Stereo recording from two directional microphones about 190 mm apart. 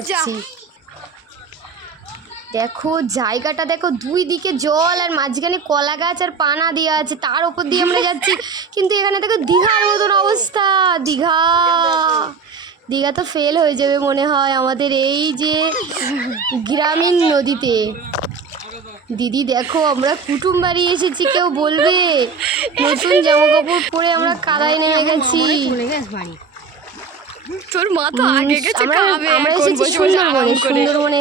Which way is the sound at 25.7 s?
55° left (ahead or behind).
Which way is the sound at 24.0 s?
25° right (ahead or behind).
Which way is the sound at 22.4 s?
5° right (ahead or behind).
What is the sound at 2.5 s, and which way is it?
A woman's voice, 15° right (ahead or behind).